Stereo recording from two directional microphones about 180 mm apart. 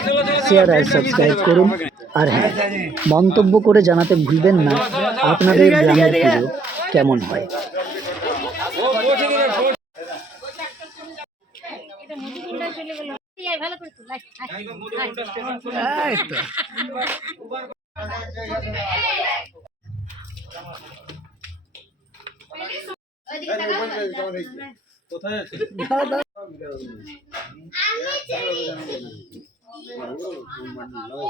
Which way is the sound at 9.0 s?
45° right (ahead or behind).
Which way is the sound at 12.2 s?
Centre (ahead or behind).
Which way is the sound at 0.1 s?
70° left (ahead or behind).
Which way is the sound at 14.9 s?
25° right (ahead or behind).